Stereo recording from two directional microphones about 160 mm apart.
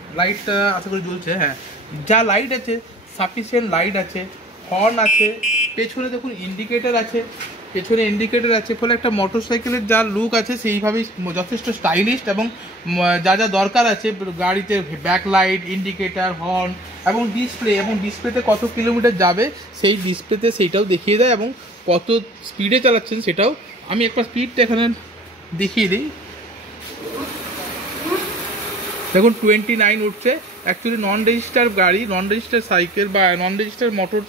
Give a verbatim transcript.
Light আশা করি জ্বলছে। হ্যাঁ, যা লাইট আছে সাফিসিয়েন্ট লাইট আছে, হর্ন আছে, পেছনে দেখুন ইন্ডিকেটার আছে, পেছনে ইন্ডিকেটার আছে, ফলে একটা মোটরসাইকেলের যা লুক আছে সেইভাবেই যথেষ্ট স্টাইলিশ এবং যা যা দরকার আছে গাড়িতে ব্যাক লাইট, ইন্ডিকেটার, হর্ন এবং ডিসপ্লে, এবং ডিসপ্লেতে কত কিলোমিটার যাবে সেই ডিসপ্লেতে সেইটাও দেখিয়ে দেয় এবং কত স্পিডে চালাচ্ছেন সেটাও। আমি একবার স্পিডটা এখানে দেখিয়ে দিই। দেখুন টোয়েন্টি নাইন উঠছে। অ্যাকচুয়ালি নন রেজিস্টার গাড়ি, নন রেজিস্টার সাইকেল বা নন রেজিস্টার মোটর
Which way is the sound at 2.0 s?
45° left (ahead or behind).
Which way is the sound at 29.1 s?
55° right (ahead or behind).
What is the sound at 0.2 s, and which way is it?
Speech, 30° left (ahead or behind).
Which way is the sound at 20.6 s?
35° right (ahead or behind).